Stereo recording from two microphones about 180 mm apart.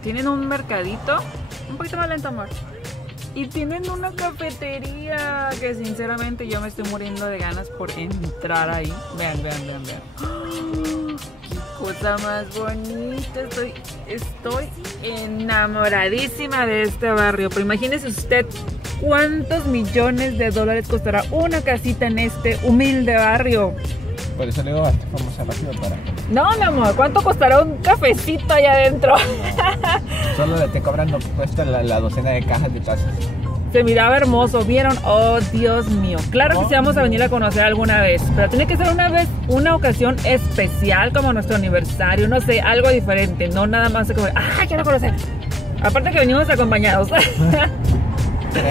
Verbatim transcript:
Tienen un mercadito, un poquito más lento, amor. Y tienen una cafetería que sinceramente yo me estoy muriendo de ganas por entrar ahí. Vean, vean, vean, vean. ¡Oh! ¡Qué cosa más bonita! Estoy, estoy enamoradísima de este barrio. Pero imagínese usted cuántos millones de dólares costará una casita en este humilde barrio. Por eso le digo, hasta vamos a rápido para... No, mi amor, ¿cuánto costará un cafecito allá adentro? No, solo te cobran lo que cuesta la, la docena de cajas de tazas. Se miraba hermoso, ¿vieron? Oh, Dios mío. Claro que sí vamos a venir a conocer alguna vez, pero tiene que ser una vez, una ocasión especial como nuestro aniversario, no sé, algo diferente, no nada más de como, ¡ah, quiero conocer! Aparte que venimos acompañados.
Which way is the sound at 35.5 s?
15° right (ahead or behind).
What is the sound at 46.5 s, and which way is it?
Speech, centre (ahead or behind).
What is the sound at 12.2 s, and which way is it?
Speech, centre (ahead or behind).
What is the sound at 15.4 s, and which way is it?
Speech, 20° left (ahead or behind).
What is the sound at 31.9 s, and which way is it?
Speech, 35° left (ahead or behind).